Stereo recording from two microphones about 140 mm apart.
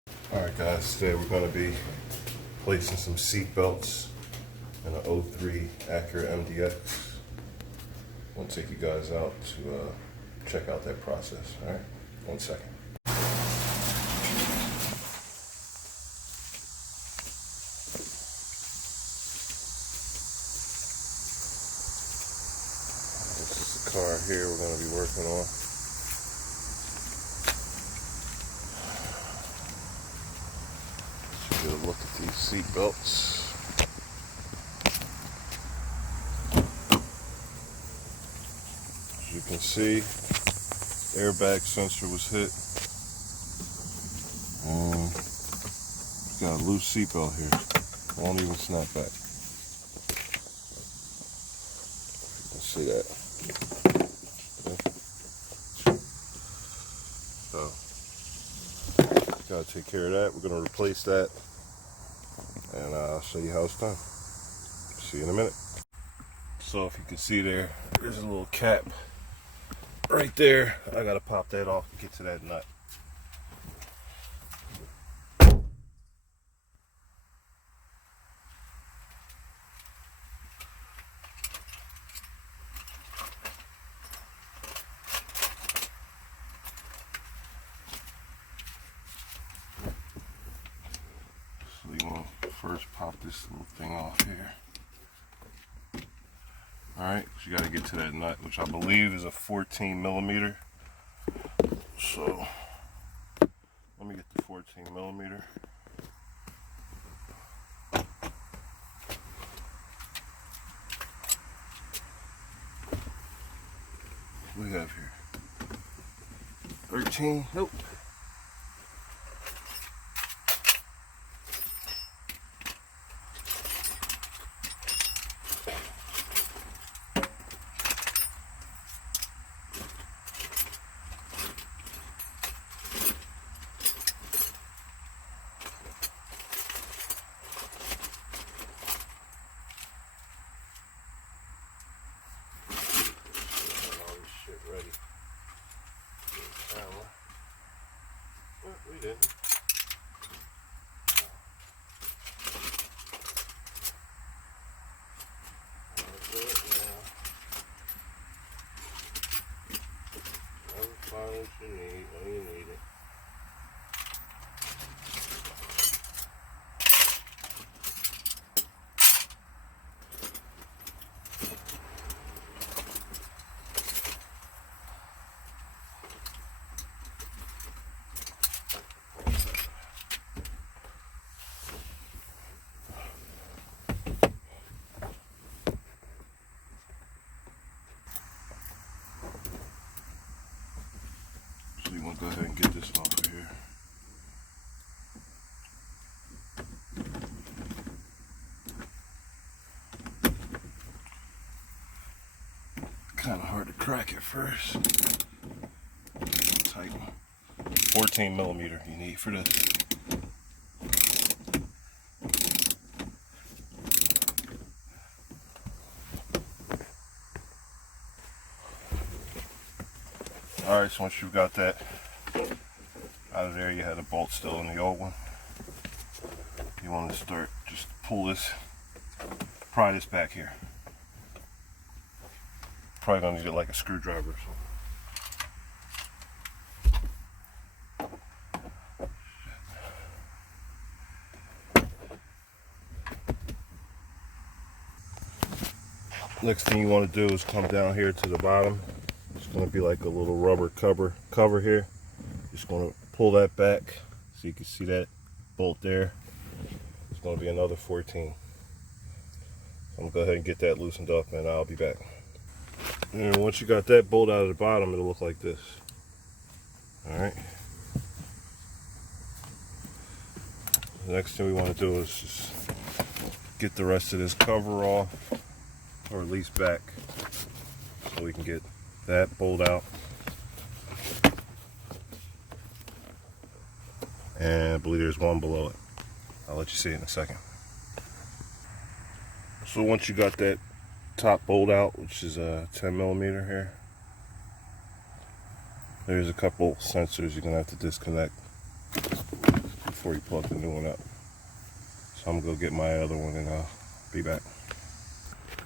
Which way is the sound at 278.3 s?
10° right (ahead or behind).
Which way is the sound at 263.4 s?
Centre (ahead or behind).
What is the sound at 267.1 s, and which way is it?
Speech, centre (ahead or behind).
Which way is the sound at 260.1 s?
5° right (ahead or behind).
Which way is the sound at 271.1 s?
Centre (ahead or behind).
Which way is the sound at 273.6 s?
20° right (ahead or behind).